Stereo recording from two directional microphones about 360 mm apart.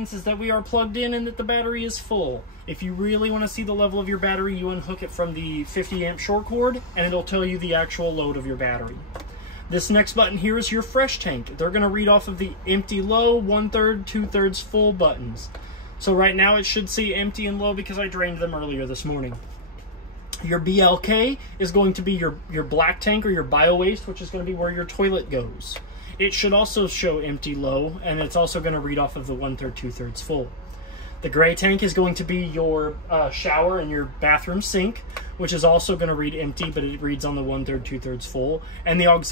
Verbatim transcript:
is that we are plugged in and that the battery is full. If you really want to see the level of your battery, you unhook it from the fifty amp short cord and it'll tell you the actual load of your battery. This next button here is your fresh tank. They're going to read off of the empty low, one-third, two-thirds full buttons. So right now it should say empty and low because I drained them earlier this morning. Your B L K is going to be your, your black tank or your bio waste, which is going to be where your toilet goes. It should also show empty low, and it's also going to read off of the one-third, two-thirds full. The gray tank is going to be your uh, shower and your bathroom sink, which is also going to read empty, but it reads on the one-third, two-thirds full. And the auxiliary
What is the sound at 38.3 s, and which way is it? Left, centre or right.
Speech, left.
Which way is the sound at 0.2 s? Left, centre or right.
Left.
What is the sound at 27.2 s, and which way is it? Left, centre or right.
Speech, left.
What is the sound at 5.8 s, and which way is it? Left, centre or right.
Speech, left.